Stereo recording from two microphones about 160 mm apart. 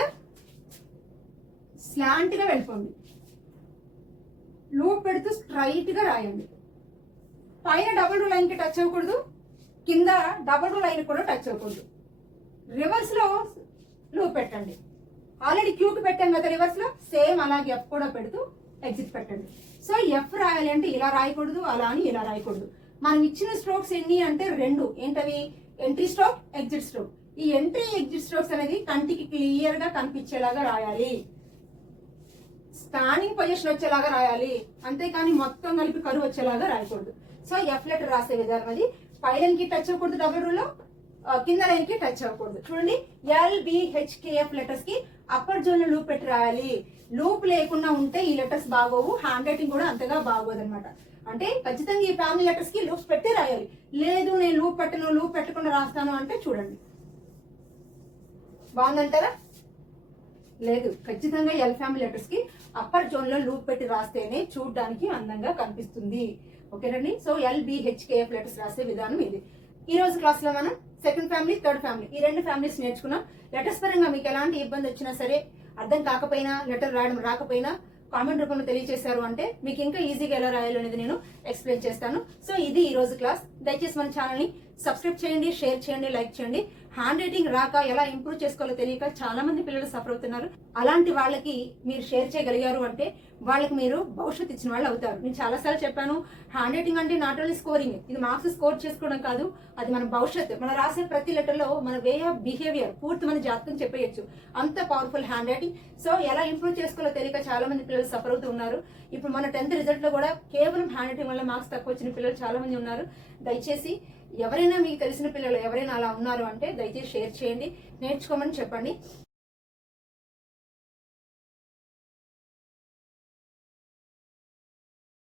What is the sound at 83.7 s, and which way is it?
A woman's voice, 10° left (ahead or behind).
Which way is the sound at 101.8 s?
5° left (ahead or behind).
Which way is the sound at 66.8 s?
5° left (ahead or behind).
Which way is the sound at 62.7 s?
15° left (ahead or behind).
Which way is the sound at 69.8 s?
5° left (ahead or behind).